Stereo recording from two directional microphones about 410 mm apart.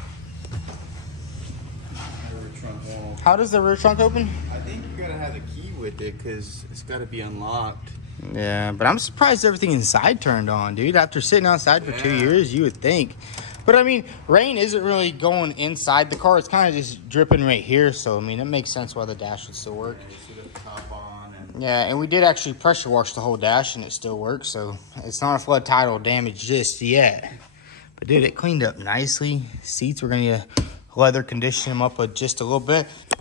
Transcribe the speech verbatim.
Rear trunk wall. How does the rear trunk open? I think you gotta have a key with it because it's gotta be unlocked. Yeah, but I'm surprised everything inside turned on, dude. After sitting outside for yeah. two years, you would think. But, I mean, rain isn't really going inside the car. It's kind of just dripping right here. So, I mean, it makes sense why the dash would still work. Yeah, and we did actually pressure wash the whole dash, and it still works. So, it's not a flood tidal damage just yet. But, dude, it cleaned up nicely. Seats, we're going to leather condition them up with just a little bit.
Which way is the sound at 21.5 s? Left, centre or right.
Centre.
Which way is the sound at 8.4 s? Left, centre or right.
Centre.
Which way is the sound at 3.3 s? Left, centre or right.
Centre.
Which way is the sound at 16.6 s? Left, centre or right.
Centre.